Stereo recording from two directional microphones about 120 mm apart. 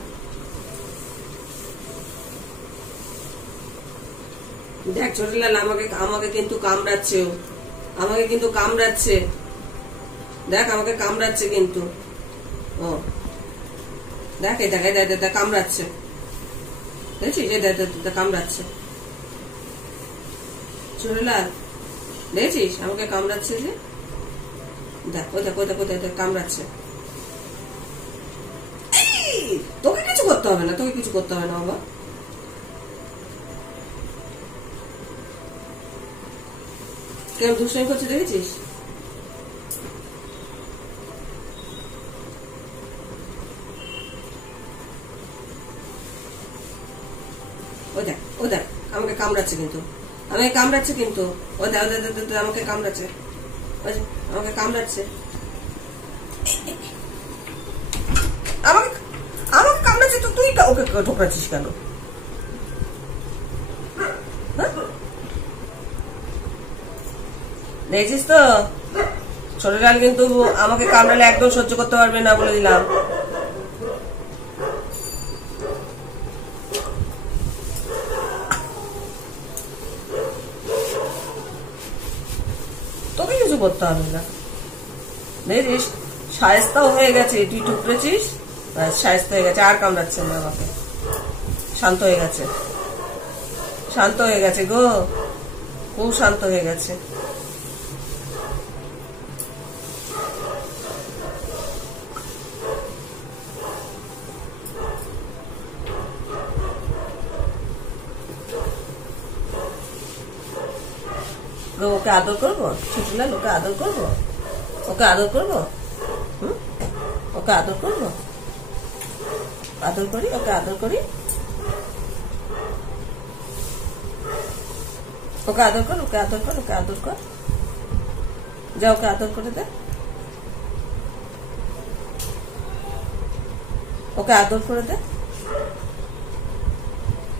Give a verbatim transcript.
দেখ ছোটলাল আমাকে আমাকে কিন্তু কামড়াচ্ছে, ও আমাকে কিন্তু কামড়াচ্ছে, দেখ আমাকে কামড়াচ্ছে কিন্তু, ও দেখ এই দেখ দেখ দেখ কামড়াচ্ছে, দেখছিস এই দেখ দেখ কামড়াচ্ছে ছোটলাল, দেখছিস আমাকে কামড়াচ্ছে যে, দেখ ওই দেখ ওই দেখ ওই দেখ কামড়াচ্ছে। তোকে কিছু করতে হবে না, তোকে কিছু করতে হবে না বাবা। কেমন দুষ্টামি করছে দেখেছিস? ওই দেখ ওই দেখ আমাকে কামড়াচ্ছে কিন্তু, আমাকে কামড়াচ্ছে কিন্তু, ওই দেখ আমাকে কামড়াচ্ছে, ওই আমাকে কামড়াচ্ছে, আমাকে আমাকে কামড়াচ্ছে, তো তুই ওকে ঠোকরাচ্ছিস কেন? দেখছিস তো ছোটলাল কিন্তু আমাকে কামড়ালে একদম সহ্য করতে পারবে না বলে দিলাম। তোকে কিছু করতে হবে না, দেখছিস শায়েস্তাও হয়ে গেছে, তুই ঠুকরেছিস শায়েস্তা হয়ে গেছে, আর কামড়াচ্ছে না আমাকে, শান্ত হয়ে গেছে, শান্ত হয়ে গেছে গো, খুব শান্ত হয়ে গেছে। ওকে আদর করবো ছোটলাল, ওকে আদর করবো, ওকে আদর করবো, হম ওকে আদর করবো, আদর করি, ওকে আদর করি, ওকে আদর কর, ওকে আদর কর, ওকে আদর কর, যা ওকে আদর করে দে, ওকে আদর করে দে।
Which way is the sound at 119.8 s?
20° right (ahead or behind).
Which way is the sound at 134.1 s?
20° right (ahead or behind).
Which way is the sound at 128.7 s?
20° right (ahead or behind).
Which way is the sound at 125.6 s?
20° right (ahead or behind).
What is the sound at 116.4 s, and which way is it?
A woman's voice, 25° right (ahead or behind).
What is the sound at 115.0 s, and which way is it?
A woman's voice, 20° right (ahead or behind).